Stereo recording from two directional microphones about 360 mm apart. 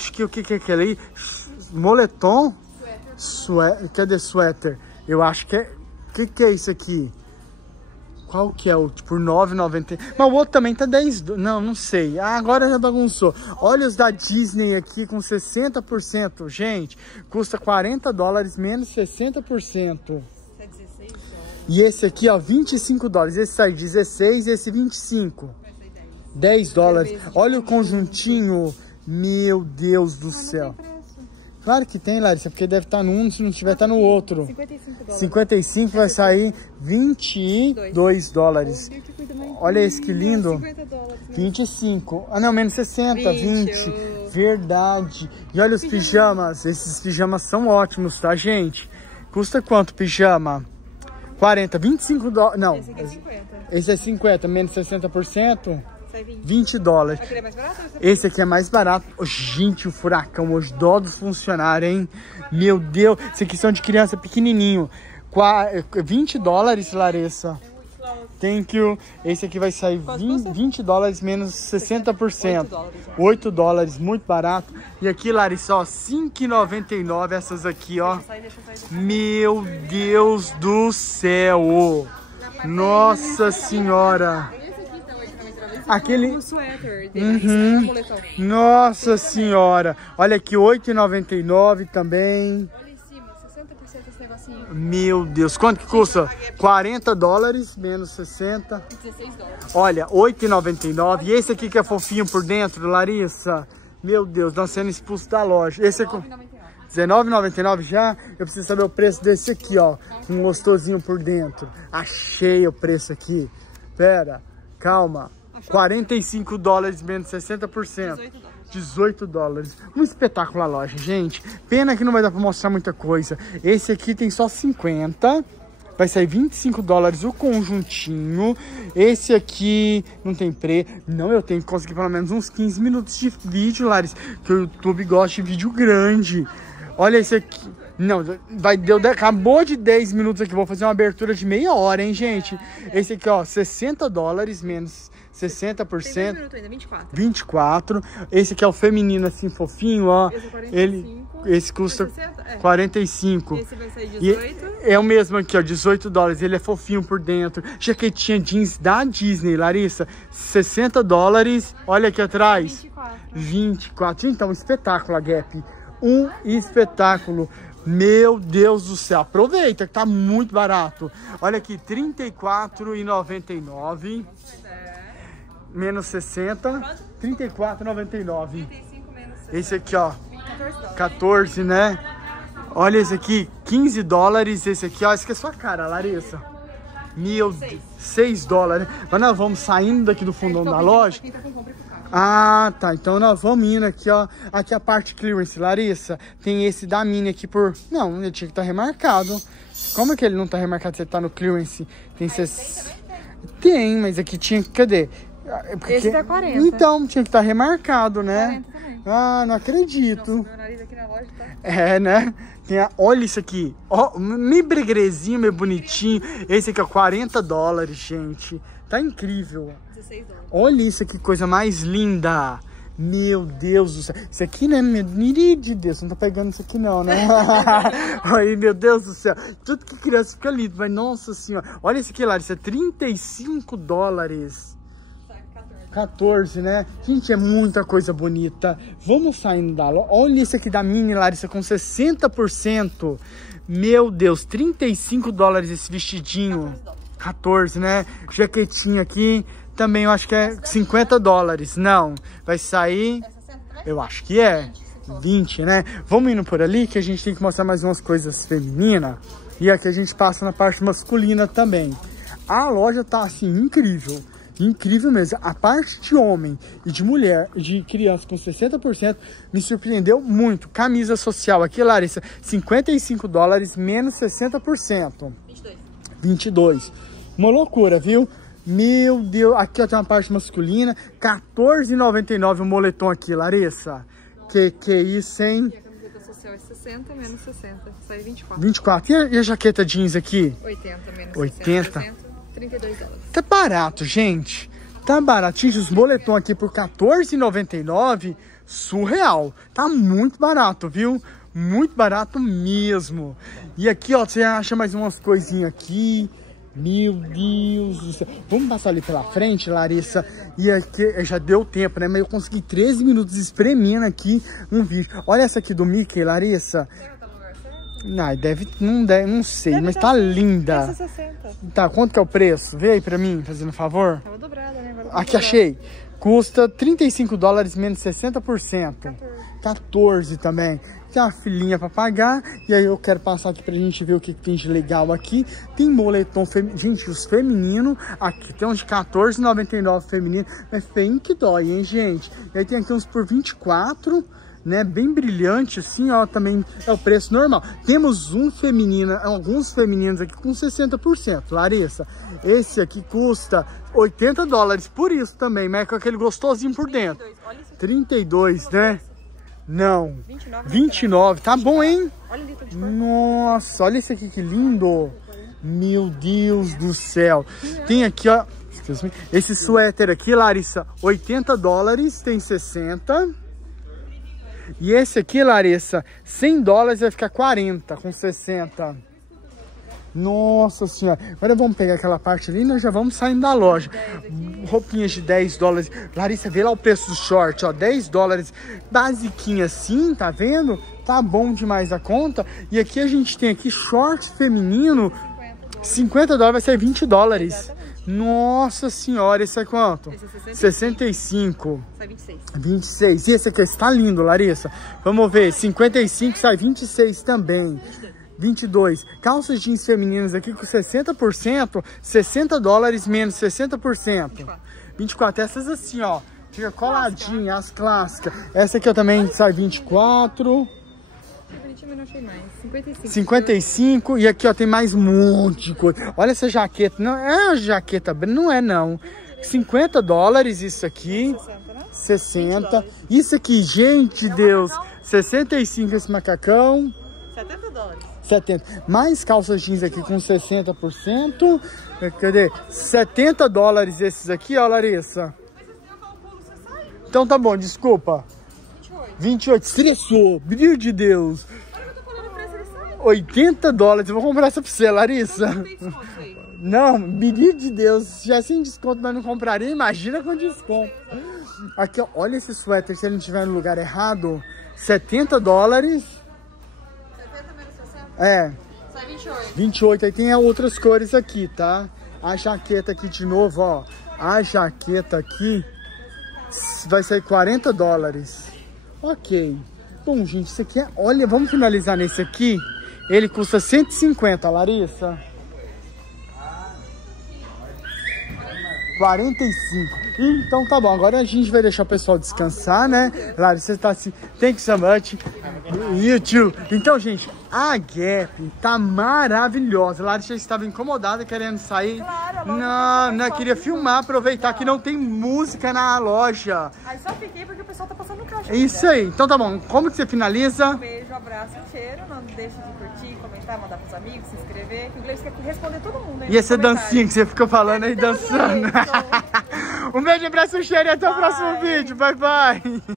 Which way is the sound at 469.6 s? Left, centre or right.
Centre.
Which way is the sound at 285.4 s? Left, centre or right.
Centre.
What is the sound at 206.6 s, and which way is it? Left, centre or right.
A woman's voice, centre.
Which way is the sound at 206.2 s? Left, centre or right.
Right.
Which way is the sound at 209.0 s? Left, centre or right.
Centre.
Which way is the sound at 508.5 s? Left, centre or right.
Centre.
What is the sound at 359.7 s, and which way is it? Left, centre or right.
Speech, centre.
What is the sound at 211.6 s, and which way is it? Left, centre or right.
Speech, centre.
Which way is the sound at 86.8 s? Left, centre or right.
Left.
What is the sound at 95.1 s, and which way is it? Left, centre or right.
A man's voice, centre.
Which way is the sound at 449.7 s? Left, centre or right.
Centre.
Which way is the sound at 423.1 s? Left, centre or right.
Centre.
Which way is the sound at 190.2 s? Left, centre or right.
Centre.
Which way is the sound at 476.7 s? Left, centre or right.
Centre.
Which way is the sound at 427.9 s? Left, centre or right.
Centre.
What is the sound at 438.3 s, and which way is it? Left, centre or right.
Speech, centre.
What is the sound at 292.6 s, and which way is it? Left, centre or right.
A woman's voice, left.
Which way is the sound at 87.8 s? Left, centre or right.
Left.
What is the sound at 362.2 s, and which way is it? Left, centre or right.
Speech, right.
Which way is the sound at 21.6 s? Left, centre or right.
Centre.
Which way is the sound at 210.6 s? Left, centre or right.
Right.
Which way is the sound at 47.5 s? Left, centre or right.
Centre.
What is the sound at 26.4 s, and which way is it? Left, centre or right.
A man's voice, centre.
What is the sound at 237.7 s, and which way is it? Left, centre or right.
Speech, centre.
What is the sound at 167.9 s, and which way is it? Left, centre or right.
A man's voice, centre.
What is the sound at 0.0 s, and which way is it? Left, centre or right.
A man's voice, centre.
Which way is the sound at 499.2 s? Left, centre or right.
Centre.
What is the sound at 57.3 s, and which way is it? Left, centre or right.
Speech, left.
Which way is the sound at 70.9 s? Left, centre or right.
Centre.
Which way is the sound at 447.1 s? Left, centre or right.
Centre.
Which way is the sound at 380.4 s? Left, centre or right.
Centre.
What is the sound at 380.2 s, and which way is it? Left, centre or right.
Speech, centre.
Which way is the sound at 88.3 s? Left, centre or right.
Centre.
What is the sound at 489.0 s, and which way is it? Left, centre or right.
Speech, centre.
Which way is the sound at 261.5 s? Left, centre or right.
Centre.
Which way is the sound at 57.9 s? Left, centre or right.
Centre.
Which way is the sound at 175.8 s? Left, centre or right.
Centre.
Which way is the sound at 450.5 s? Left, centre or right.
Centre.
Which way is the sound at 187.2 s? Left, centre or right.
Centre.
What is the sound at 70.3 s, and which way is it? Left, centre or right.
Speech, centre.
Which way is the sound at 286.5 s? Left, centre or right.
Left.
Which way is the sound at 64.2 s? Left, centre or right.
Right.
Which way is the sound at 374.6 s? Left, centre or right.
Centre.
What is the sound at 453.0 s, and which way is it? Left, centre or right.
Speech, centre.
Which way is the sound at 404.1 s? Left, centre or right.
Centre.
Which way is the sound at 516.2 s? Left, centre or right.
Centre.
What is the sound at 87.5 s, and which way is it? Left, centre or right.
Speech, centre.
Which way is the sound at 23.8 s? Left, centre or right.
Centre.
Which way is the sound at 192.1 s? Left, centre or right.
Centre.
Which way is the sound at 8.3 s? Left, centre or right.
Centre.